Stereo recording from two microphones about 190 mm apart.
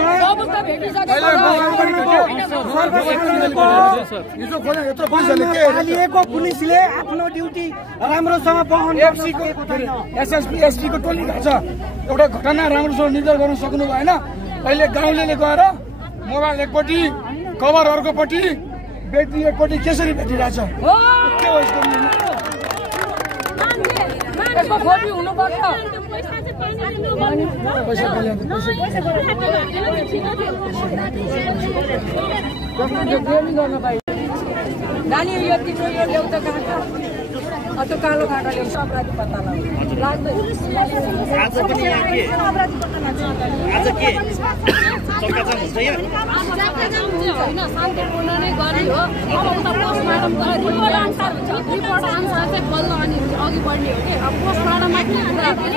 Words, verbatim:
पालिएको पुलिसले आफ्नो ड्युटी राम्रोसँग वहन एसएसपी एसपी को टोली गएको छ। एउटा घटना राम्रोसँग निर्धारण गर्न सक्नु भएन। अहिले गाउँले गएर मोबाइल एकपट्टि कभर अर्कोपट्टि ब्याट्री एकपट्टि कसरी भेटिरहेछ? नानी यो तिम्रो यो ल्याउँछ काँटा अतो कालो काँटा ल्याउँछ अपराधी पत्ता लाग्छ। आज पनि यहाँ के आज के चक्काजाम हुन्छ यहाँ? चक्काजाम होइन, शान्तिपूर्ण नै गरी हो। अब उता पोस्टमार्टम गरेर रिपोर्ट अनुसार हुन्छ, रिपोर्ट अनुसार चाहिँ बल्ल अनि अघि बढ्ने हो कि। अब पोस्टमार्टममा के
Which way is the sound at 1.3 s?
35° left (ahead or behind).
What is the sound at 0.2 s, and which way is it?
Chatter, 30° left (ahead or behind).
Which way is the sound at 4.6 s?
10° left (ahead or behind).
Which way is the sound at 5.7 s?
20° right (ahead or behind).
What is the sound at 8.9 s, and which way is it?
Speech, 10° left (ahead or behind).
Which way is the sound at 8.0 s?
20° right (ahead or behind).